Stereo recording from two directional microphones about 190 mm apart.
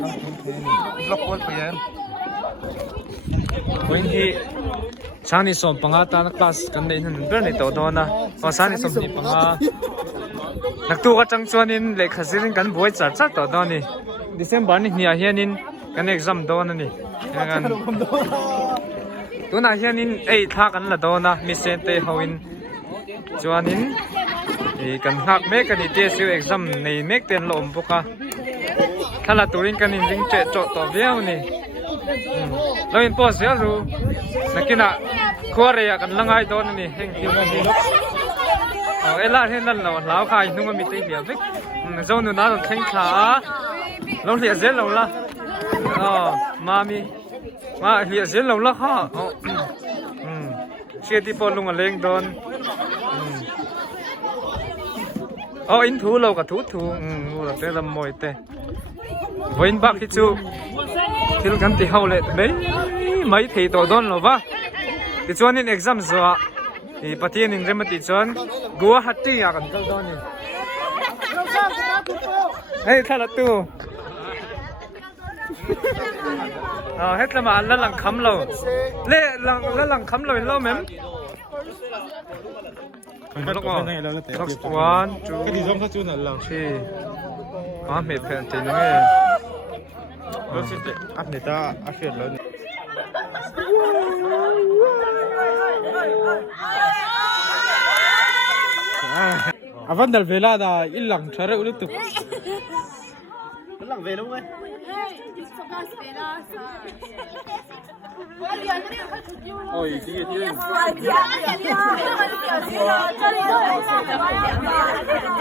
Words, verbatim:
Wengi sani som pangata na class kan in nun ber ni to do na o sani som ni panga naktu ka chang chuanin le khasirin kan boi char char to do ni December ni nia hianin kan exam do na ni kan tuna hianin ei tha kan la do na mi sen te hoin chuanin e kan hak me kan T S U exam nei mek ten lo om boka thala turin kan in ring che cho to viau ni lo in pos ya ru nakina khore ya kan langai don ni heng ti na ni au ela hen lan lo lao khai nu ma mi te bia vek zo nu na theng tha lo lia zel lo la oh mami ma lia zel lo la ha um sia ti pon lung a leng don oh in thu lo ka thu thu um lo te lam moi te voin bak hi chu thil kan ti hau le me mai thei to don lo wa ti chuan in exam zo i pathian in remati chuan Guwahati ya kan kal don ni hey thala tu ah het lama la lang kham lo le lang la lang kham lo lo mem one two cái gì giống cái chú nào làm gì có mệt phèn thì nó nghe nó sẽ để áp người ta áp phiền lớn à vẫn đợt về là đã ít lặng chờ đợi lúc tục lặng về đúng không ôi cái gì thế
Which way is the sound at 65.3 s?
10° left (ahead or behind).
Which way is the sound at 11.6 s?
5° left (ahead or behind).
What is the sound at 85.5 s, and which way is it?
Speech, 35° right (ahead or behind).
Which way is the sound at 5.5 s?
30° left (ahead or behind).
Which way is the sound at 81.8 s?
50° left (ahead or behind).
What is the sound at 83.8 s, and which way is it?
Speech, 15° right (ahead or behind).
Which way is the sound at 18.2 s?
35° left (ahead or behind).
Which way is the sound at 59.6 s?
5° left (ahead or behind).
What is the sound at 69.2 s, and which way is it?
Speech, 15° left (ahead or behind).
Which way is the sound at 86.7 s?
50° left (ahead or behind).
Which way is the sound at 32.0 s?
55° left (ahead or behind).